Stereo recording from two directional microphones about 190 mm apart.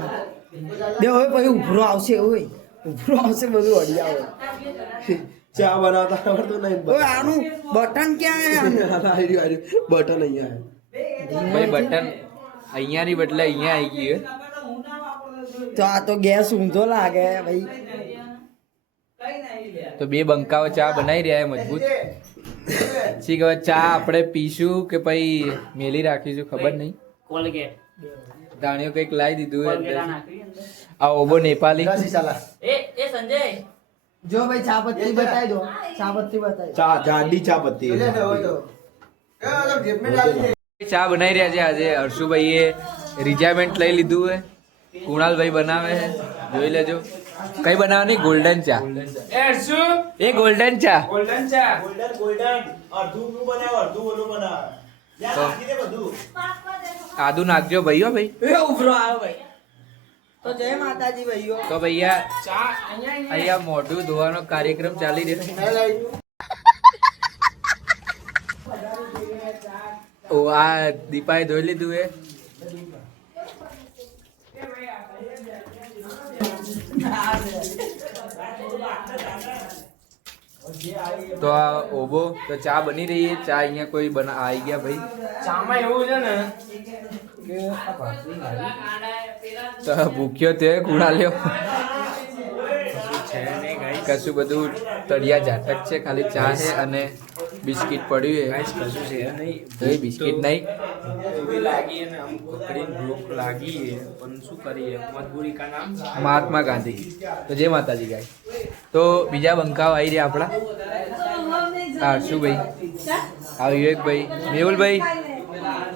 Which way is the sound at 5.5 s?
40° left (ahead or behind).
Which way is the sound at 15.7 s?
50° right (ahead or behind).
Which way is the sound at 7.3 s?
60° right (ahead or behind).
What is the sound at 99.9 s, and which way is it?
Speech, 30° right (ahead or behind).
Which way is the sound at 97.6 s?
25° right (ahead or behind).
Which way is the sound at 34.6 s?
25° left (ahead or behind).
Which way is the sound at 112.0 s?
10° right (ahead or behind).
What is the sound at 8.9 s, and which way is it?
A man's voice, 55° left (ahead or behind).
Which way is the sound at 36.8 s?
45° left (ahead or behind).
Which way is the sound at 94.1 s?
25° right (ahead or behind).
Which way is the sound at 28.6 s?
20° right (ahead or behind).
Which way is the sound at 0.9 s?
50° right (ahead or behind).